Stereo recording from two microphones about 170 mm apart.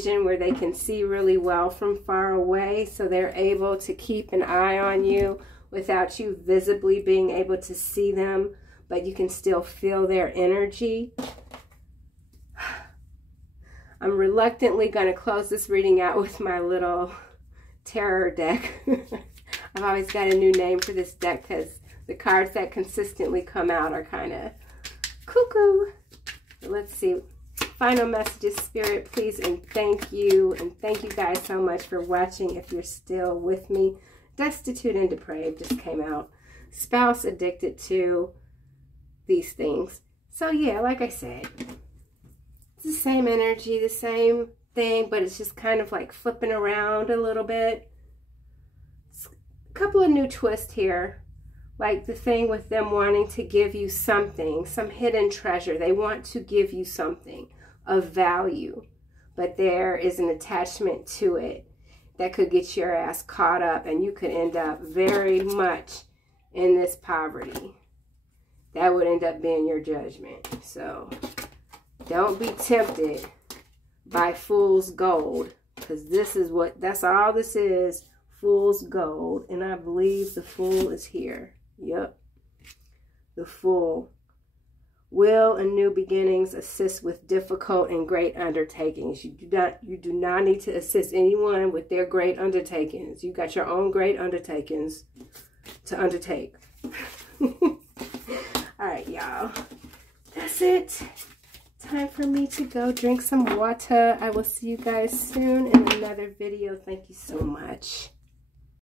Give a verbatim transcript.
where they can see really well from far away, so they're able to keep an eye on you without you visibly being able to see them, but you can still feel their energy. I'm reluctantly going to close this reading out with my little tarot deck. I've always got a new name for this deck because the cards that consistently come out are kind of cuckoo. Let's see. Final messages, Spirit, please, and thank you. And thank you guys so much for watching. If you're still with me, Destitute and Depraved just came out. Spouse addicted to these things. So yeah, like I said, it's the same energy, the same thing, but it's just kind of like flipping around a little bit. It's a couple of new twists here. Like the thing with them wanting to give you something, some hidden treasure. They want to give you something of value, but there is an attachment to it that could get your ass caught up, and you could end up very much in this poverty. That would end up being your judgment. So don't be tempted by fool's gold, because this is what, that's all this is, fool's gold. And I believe the Fool is here. Yep, the Fool. Will and new beginnings assist with difficult and great undertakings. You do not, you do not need to assist anyone with their great undertakings. You got your own great undertakings to undertake. All right, y'all. That's it. Time for me to go drink some water. I will see you guys soon in another video. Thank you so much.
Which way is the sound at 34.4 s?
10° right (ahead or behind).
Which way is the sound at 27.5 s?
5° right (ahead or behind).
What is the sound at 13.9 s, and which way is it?
Speech, 15° right (ahead or behind).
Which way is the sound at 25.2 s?
5° right (ahead or behind).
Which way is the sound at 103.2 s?
15° right (ahead or behind).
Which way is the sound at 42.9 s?
20° right (ahead or behind).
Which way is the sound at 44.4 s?
10° right (ahead or behind).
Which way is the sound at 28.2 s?
Centre (ahead or behind).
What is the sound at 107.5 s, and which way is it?
Speech, 10° right (ahead or behind).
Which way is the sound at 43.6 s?
25° right (ahead or behind).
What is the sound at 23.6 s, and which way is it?
Speech, 15° right (ahead or behind).